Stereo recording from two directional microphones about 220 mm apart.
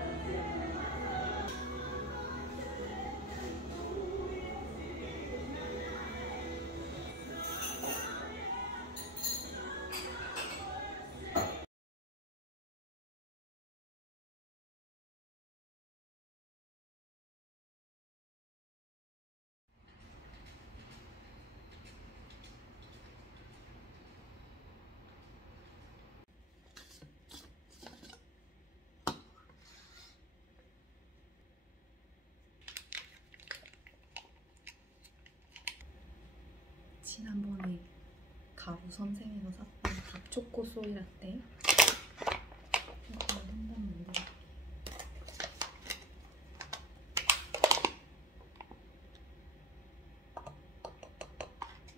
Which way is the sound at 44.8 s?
20° right (ahead or behind).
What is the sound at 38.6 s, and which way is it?
A woman's voice, 10° right (ahead or behind).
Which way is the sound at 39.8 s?
5° right (ahead or behind).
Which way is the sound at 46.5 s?
10° right (ahead or behind).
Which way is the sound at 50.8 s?
10° right (ahead or behind).